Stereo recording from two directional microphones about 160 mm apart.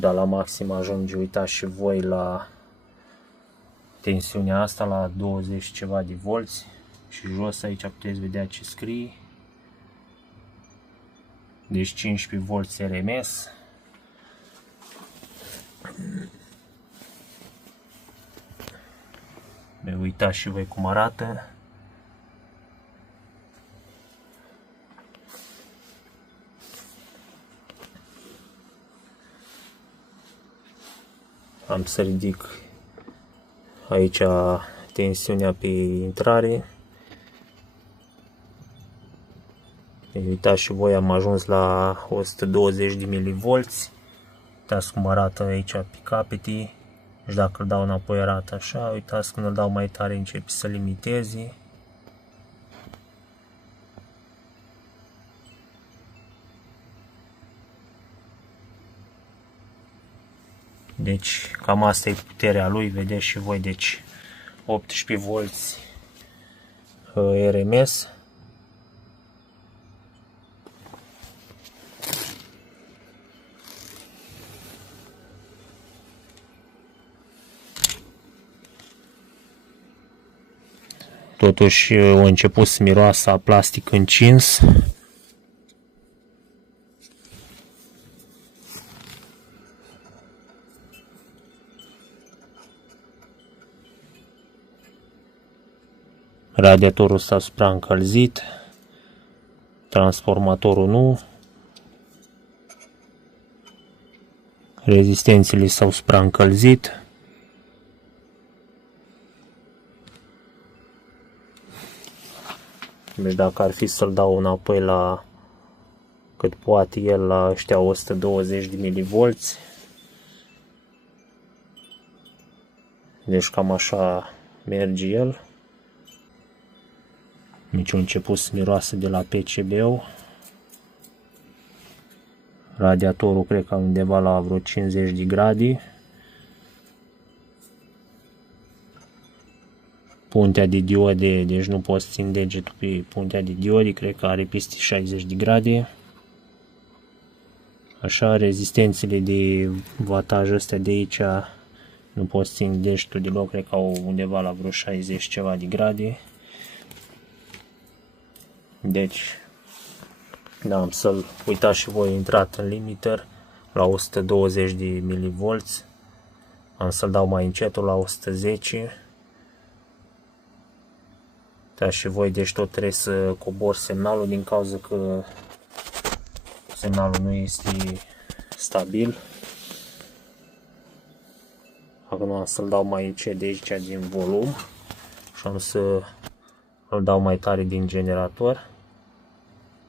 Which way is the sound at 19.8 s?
5° right (ahead or behind).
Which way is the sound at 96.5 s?
45° right (ahead or behind).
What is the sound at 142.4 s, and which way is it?
Speech, 35° right (ahead or behind).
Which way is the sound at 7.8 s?
10° left (ahead or behind).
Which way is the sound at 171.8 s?
20° left (ahead or behind).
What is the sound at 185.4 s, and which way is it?
Speech, 25° left (ahead or behind).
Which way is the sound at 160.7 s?
20° left (ahead or behind).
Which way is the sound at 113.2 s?
20° left (ahead or behind).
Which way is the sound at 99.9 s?
35° right (ahead or behind).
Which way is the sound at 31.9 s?
20° left (ahead or behind).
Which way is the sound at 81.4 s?
90° right.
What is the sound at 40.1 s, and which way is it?
Speech, 25° left (ahead or behind).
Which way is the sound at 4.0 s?
10° left (ahead or behind).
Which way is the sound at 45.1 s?
15° left (ahead or behind).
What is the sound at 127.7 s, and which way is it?
Speech, 55° right (ahead or behind).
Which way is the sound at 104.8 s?
40° right (ahead or behind).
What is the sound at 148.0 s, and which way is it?
Speech, 35° right (ahead or behind).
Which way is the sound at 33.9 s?
25° left (ahead or behind).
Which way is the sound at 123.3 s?
20° right (ahead or behind).